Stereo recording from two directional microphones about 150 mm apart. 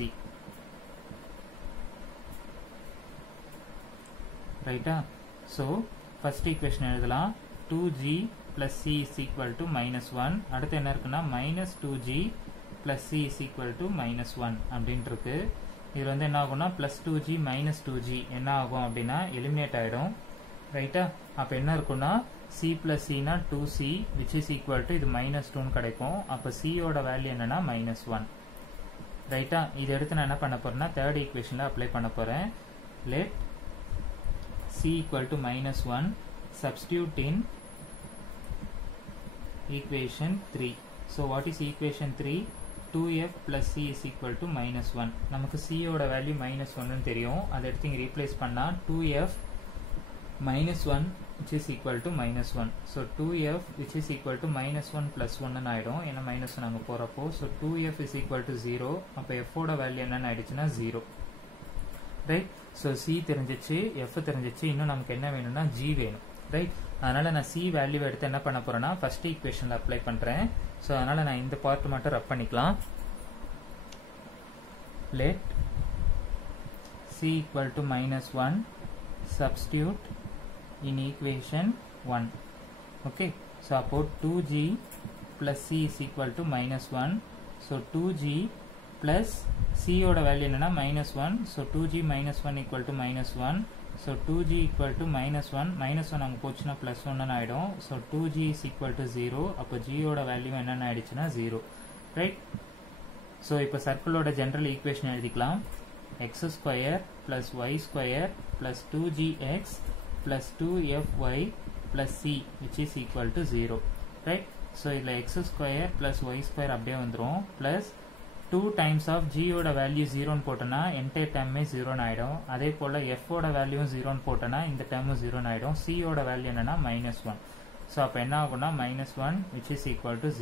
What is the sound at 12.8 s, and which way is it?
Speech, 30° left (ahead or behind).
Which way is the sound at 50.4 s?
30° left (ahead or behind).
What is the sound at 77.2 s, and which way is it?
Speech, 20° left (ahead or behind).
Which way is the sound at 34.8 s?
30° left (ahead or behind).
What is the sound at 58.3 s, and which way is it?
Speech, 30° left (ahead or behind).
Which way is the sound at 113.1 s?
30° left (ahead or behind).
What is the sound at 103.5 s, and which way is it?
Speech, 20° left (ahead or behind).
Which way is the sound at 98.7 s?
30° left (ahead or behind).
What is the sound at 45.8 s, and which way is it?
Speech, 20° left (ahead or behind).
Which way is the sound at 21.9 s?
25° left (ahead or behind).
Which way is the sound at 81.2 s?
30° left (ahead or behind).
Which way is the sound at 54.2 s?
30° left (ahead or behind).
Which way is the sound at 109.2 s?
30° left (ahead or behind).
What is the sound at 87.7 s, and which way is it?
Speech, 30° left (ahead or behind).